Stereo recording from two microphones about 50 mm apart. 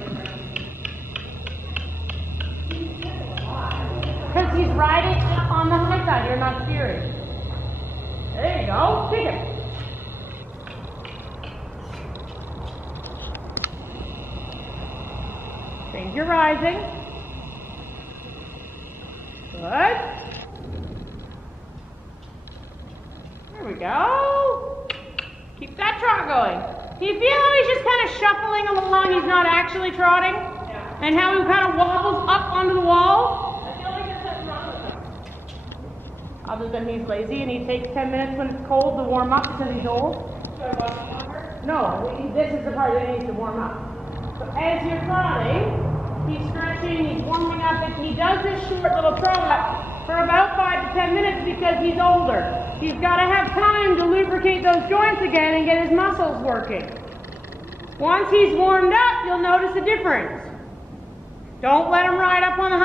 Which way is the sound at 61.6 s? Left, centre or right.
Centre.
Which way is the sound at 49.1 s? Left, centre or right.
Left.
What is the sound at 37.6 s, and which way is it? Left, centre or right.
A woman's voice, right.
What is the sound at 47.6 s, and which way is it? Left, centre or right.
A woman's voice, right.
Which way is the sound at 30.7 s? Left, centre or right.
Centre.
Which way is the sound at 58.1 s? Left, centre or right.
Centre.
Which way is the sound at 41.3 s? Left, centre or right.
Right.